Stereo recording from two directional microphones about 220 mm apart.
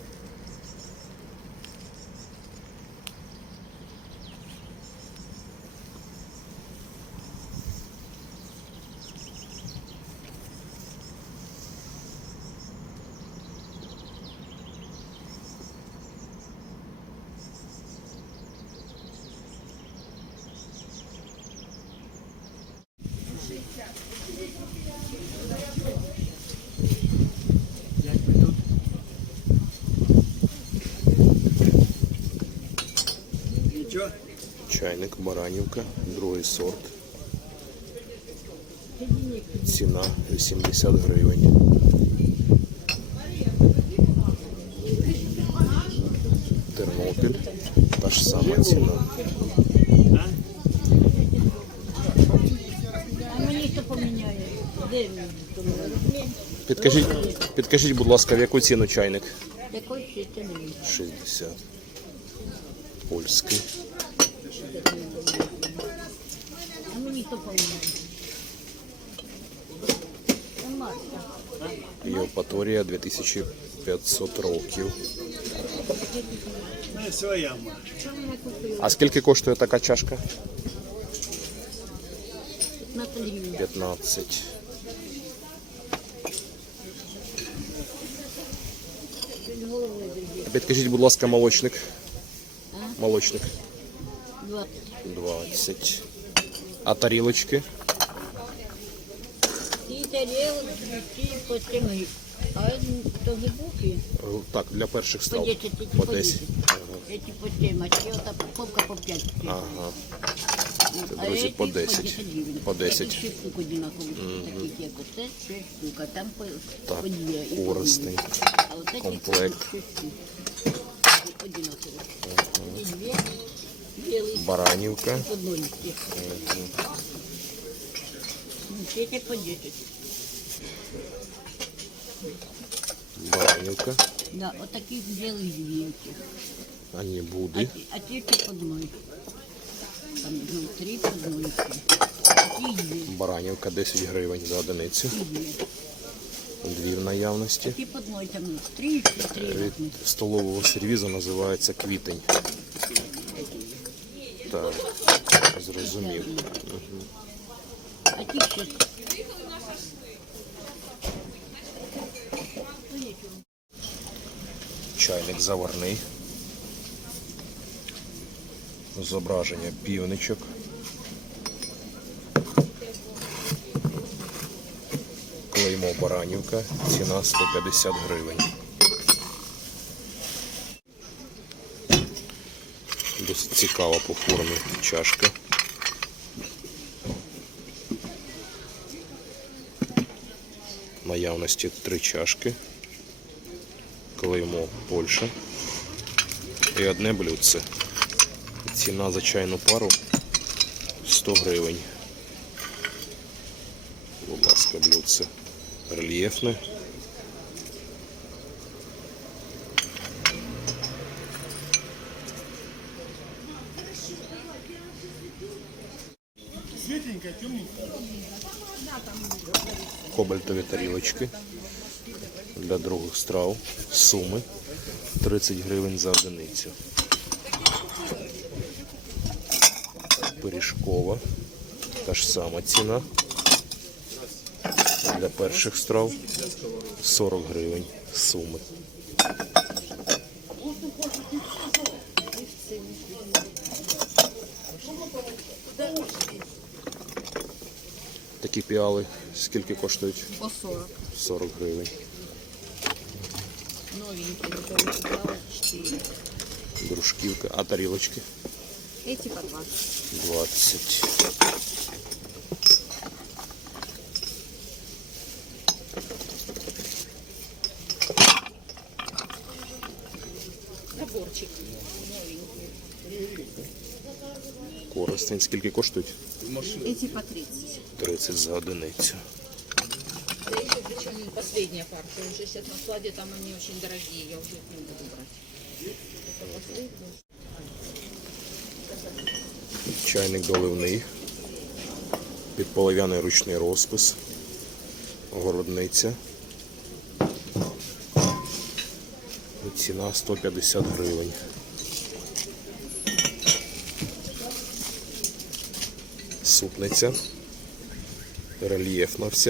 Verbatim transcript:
Чайник Баранівка, другий сорт. Ціна вісімдесят гривень. Тернопіль, та ж сама ціна. Підкажіть, підкажіть, будь ласка, в яку ціну чайник? шістдесят. Польський. Євпаторія, дві тисячі п'ятсот років. А скільки коштує така чашка? п'ятнадцять. Підкажіть, будь ласка, молочник. Молочник. двадцять. А тарілочки? І тарілочки по семи. А то глибокі? Так, для перших страв. По десять. Эти по семь, а ті ота упаковка по п'ять. Ага. Це, друзі, по десять. По десять. шість штук одинакові. Таких як оце, шість штук, а там по дві. Так, корисний комплект. Баранівка. Баранівка. Да, вот таких белых две. Они будут. А те по одной. Там внутри по одной. Баранівка десять гривень за одиницю. Дві в наявності. Ті по одной там три, три. Столового сервізу називається квітень. Так, зрозумів. Угу. А ті ще Чайник заварний. Зображення півничок. Клеймо Баранівка. Ціна сто п'ятдесят гривень. Досить цікава по формі чашка. В наявності три чашки. Клеймо Польща. І одне блюдце. Ціна за чайну пару сто гривень. Будь ласка, блюдце рельєфне. Кобальтові тарілочки для других страв. Суми тридцять гривень за одиницю. Пиріжкова, та ж сама ціна. Для перших страв сорок гривень суми. Такі піали скільки коштують? По сорок. сорок гривень. Новенькие, четыре. Дружківка. А тарілочки? Эти по двадцать. двадцать. Наборчики новенькие. Коростень скільки коштують? Эти по тридцать. тридцать за одиницю. Да еще причем последняя партия. Уже сейчас на складе там они очень дорогие. Я уже их не буду брать. Это последняя. Чайник доливний. Під полов'яний ручний розпис. Городниця. Ціна сто п'ятдесят гривень. Супниця. Рельєфна вся.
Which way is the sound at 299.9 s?
15° right (ahead or behind).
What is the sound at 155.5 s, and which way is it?
Speech, 20° right (ahead or behind).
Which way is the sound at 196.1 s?
25° left (ahead or behind).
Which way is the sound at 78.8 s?
15° right (ahead or behind).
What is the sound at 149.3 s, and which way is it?
Speech, 15° right (ahead or behind).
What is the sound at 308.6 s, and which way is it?
Speech, 15° right (ahead or behind).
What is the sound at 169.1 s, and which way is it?
Speech, centre (ahead or behind).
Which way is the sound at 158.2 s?
15° left (ahead or behind).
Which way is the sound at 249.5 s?
15° right (ahead or behind).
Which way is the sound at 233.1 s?
25° left (ahead or behind).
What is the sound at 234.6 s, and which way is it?
Cutlery, centre (ahead or behind).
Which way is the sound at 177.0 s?
15° right (ahead or behind).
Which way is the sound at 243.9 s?
15° right (ahead or behind).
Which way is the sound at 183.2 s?
Centre (ahead or behind).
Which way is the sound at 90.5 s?
15° right (ahead or behind).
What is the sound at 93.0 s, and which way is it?
Speech, 15° right (ahead or behind).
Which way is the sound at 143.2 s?
15° right (ahead or behind).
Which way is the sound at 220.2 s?
15° right (ahead or behind).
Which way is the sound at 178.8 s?
Centre (ahead or behind).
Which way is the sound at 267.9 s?
15° right (ahead or behind).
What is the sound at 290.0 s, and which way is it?
Speech, 15° right (ahead or behind).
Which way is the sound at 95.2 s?
20° right (ahead or behind).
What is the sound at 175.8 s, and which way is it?
Speech, centre (ahead or behind).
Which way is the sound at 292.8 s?
15° right (ahead or behind).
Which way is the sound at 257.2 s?
15° right (ahead or behind).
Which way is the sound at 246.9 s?
Centre (ahead or behind).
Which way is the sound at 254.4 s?
Centre (ahead or behind).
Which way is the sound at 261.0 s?
Centre (ahead or behind).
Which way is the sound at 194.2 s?
Centre (ahead or behind).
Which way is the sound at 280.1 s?
Centre (ahead or behind).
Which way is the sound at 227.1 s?
25° left (ahead or behind).